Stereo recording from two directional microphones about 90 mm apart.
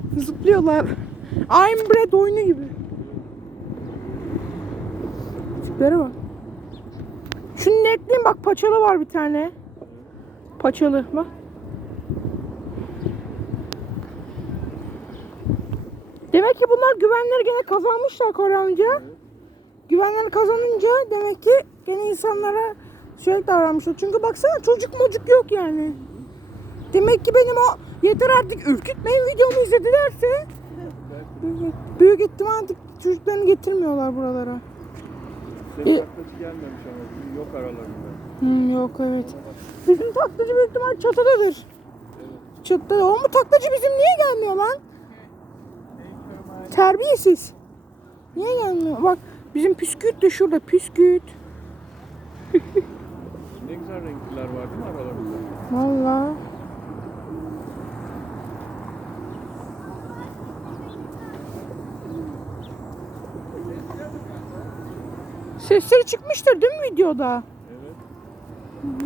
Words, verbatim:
Zıplıyorlar. I'm Bread oyunu gibi. Tiplere bak. Şunu netleyeyim bak, paçalı var bir tane. Paçalı bak. Demek ki bunlar güvenleri gene kazanmışlar Kore amca. Güvenleri kazanınca demek ki gene insanlara sürekli davranmışlar. Çünkü baksana çocuk mocuk yok yani. Demek ki benim o yeter artık ürkütmeyin videomu izledilerse büyük, büyük ihtimal artık çocuklarını getirmiyorlar buralara. Senin taklacı gelmemiş ama yok aralarında. Hmm, yok evet. Bizim taklacı büyük ihtimal çatıdadır. Evet. Çatıda. O mu taklacı bizim niye gelmiyor lan? Terbiyesiz. Niye gelmiyor? Bak bizim püsküt de şurada püsküt. Ne güzel renkliler var değil mi aralarında? Vallahi. Sesleri çıkmıştır değil mi videoda?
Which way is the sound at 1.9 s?
30° left (ahead or behind).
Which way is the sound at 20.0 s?
40° left (ahead or behind).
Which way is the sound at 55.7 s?
40° left (ahead or behind).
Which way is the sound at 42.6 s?
35° left (ahead or behind).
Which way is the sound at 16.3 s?
30° left (ahead or behind).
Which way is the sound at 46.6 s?
35° left (ahead or behind).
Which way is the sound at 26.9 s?
30° left (ahead or behind).